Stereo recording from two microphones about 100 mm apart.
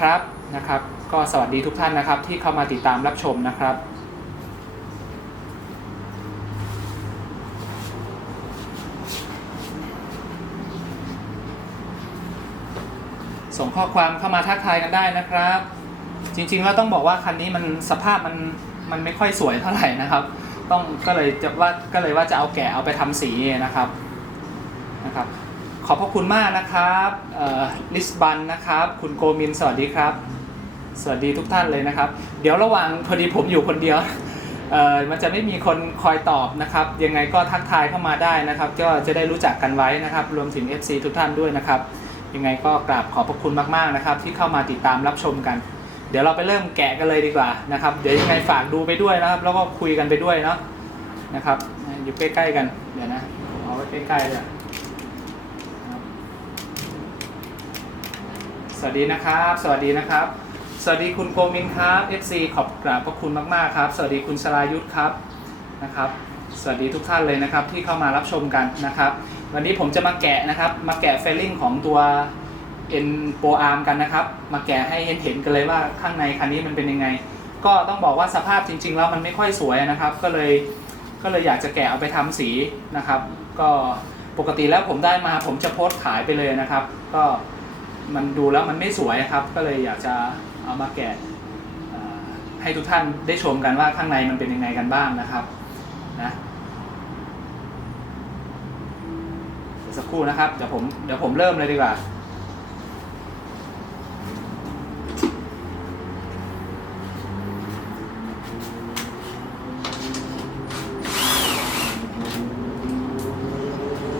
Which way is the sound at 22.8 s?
25° right (ahead or behind).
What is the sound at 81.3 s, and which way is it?
Speech, 20° right (ahead or behind).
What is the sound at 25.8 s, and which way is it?
Speech, 25° right (ahead or behind).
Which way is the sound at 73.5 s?
20° right (ahead or behind).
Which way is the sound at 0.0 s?
25° right (ahead or behind).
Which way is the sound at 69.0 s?
25° right (ahead or behind).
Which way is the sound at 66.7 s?
20° right (ahead or behind).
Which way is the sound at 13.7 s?
25° right (ahead or behind).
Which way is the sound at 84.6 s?
25° right (ahead or behind).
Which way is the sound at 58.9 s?
25° right (ahead or behind).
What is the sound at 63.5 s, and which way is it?
A man's voice, 25° right (ahead or behind).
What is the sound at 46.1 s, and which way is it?
A man's voice, 25° right (ahead or behind).